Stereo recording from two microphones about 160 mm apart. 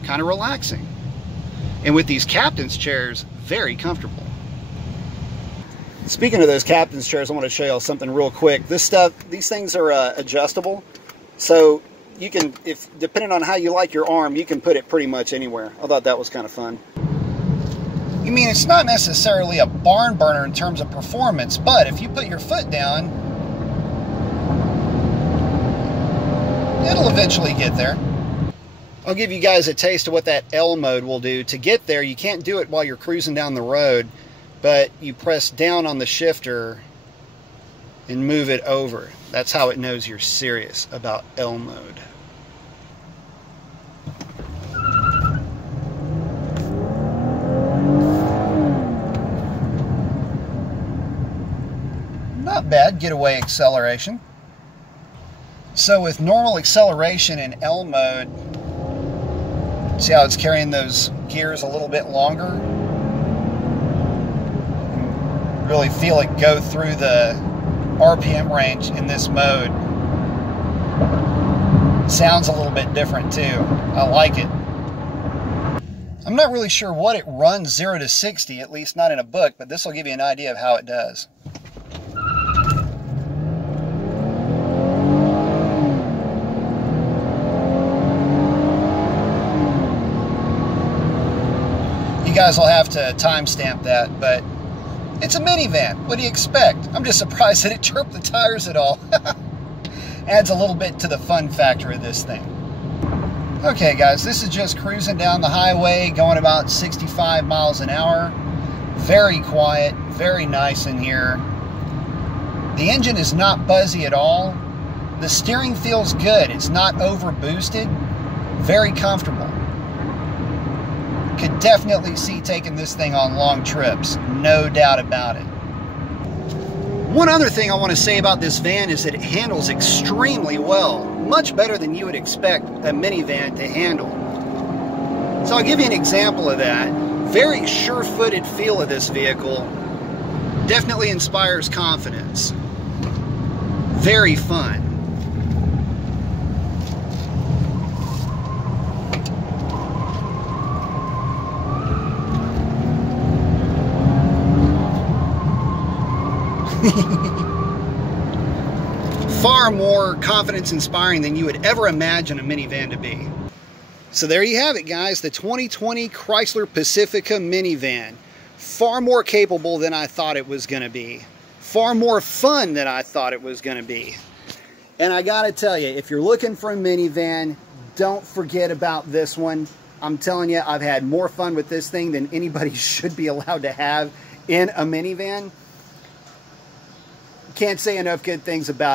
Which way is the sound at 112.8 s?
Centre (ahead or behind).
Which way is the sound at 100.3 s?
10° left (ahead or behind).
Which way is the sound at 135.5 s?
10° left (ahead or behind).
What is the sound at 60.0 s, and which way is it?
Speech, 5° left (ahead or behind).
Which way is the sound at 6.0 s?
15° right (ahead or behind).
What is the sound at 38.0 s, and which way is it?
Speech, 15° left (ahead or behind).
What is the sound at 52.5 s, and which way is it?
Speech, centre (ahead or behind).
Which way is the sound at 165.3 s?
5° left (ahead or behind).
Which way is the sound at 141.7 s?
5° left (ahead or behind).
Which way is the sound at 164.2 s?
Centre (ahead or behind).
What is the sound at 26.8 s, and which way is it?
Speech, 5° left (ahead or behind).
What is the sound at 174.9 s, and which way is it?
A man's voice, 40° left (ahead or behind).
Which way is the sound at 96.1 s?
5° left (ahead or behind).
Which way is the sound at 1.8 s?
10° left (ahead or behind).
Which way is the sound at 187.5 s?
10° left (ahead or behind).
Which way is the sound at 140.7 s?
10° left (ahead or behind).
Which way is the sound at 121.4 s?
Centre (ahead or behind).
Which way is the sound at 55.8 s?
10° left (ahead or behind).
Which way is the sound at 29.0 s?
10° left (ahead or behind).